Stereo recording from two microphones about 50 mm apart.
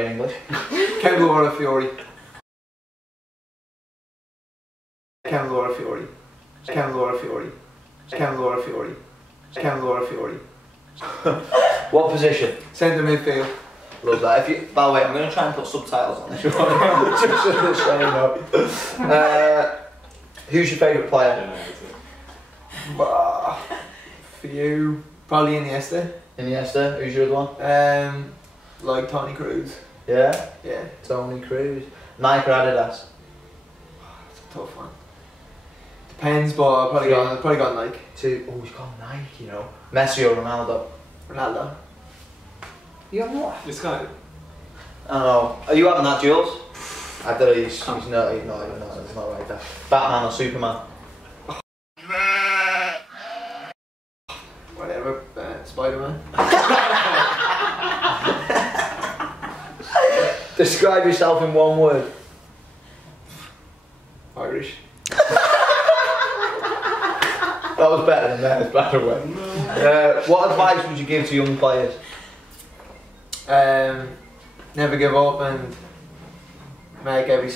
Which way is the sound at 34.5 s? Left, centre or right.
Centre.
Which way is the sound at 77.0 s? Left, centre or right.
Centre.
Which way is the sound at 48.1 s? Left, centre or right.
Centre.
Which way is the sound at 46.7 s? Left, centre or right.
Centre.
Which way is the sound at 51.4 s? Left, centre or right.
Centre.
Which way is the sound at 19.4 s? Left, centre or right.
Centre.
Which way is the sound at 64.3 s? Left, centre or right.
Centre.